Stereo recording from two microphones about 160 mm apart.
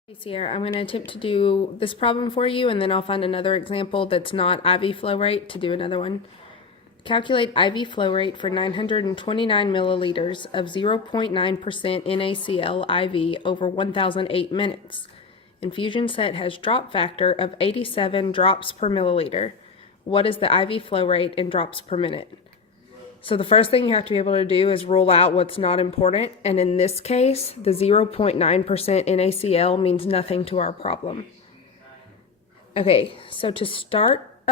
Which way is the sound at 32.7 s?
35° left (ahead or behind).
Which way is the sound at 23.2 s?
35° left (ahead or behind).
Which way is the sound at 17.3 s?
35° left (ahead or behind).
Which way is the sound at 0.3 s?
35° left (ahead or behind).